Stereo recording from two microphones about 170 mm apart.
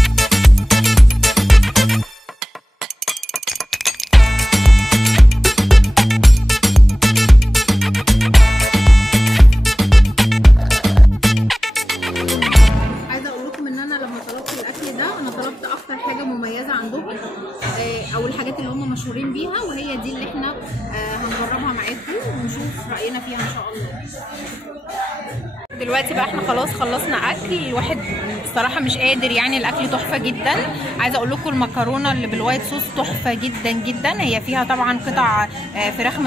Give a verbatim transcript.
او الحاجات اللي هم مشهورين بيها، وهي دي اللي احنا هنجربها معاكم ونشوف راينا فيها ان شاء الله. دلوقتي بقى احنا خلاص خلصنا اكل. الواحد الصراحه مش قادر، يعني الاكل تحفه جدا. عايزه اقول لكم المكرونه اللي بالوايت صوص تحفه جدا جدا. هي فيها طبعا قطع فراخ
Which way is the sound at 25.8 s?
Centre (ahead or behind).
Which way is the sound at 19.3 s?
40° left (ahead or behind).